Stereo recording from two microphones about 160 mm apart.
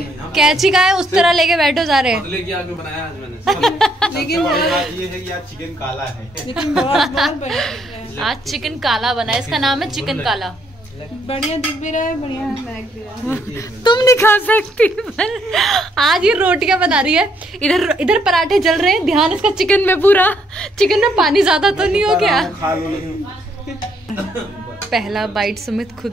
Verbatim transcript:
कैची का है उस तरह लेके बैठो सारे। बदले की आग में बनाया आज मैंने। लेकिन ये है कि आज चिकन काला है। लेकिन बहुत बहुत बढ़िया। आज चिकन काला बना है, इसका नाम है चिकन काला। बढ़िया दिख भी रहा है, बढ़िया महक भी रहा है। तुम नहीं खा सकती पर आज ये रोटियां बना रही है। इधर इधर पराठे जल रहे हैं, ध्यान इसका चिकन में पूरा। चिकन में पानी ज्यादा तो नहीं हो गया? पहला बाइट सुमित खुद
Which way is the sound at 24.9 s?
Centre (ahead or behind).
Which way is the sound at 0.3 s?
Centre (ahead or behind).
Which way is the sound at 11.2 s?
40° left (ahead or behind).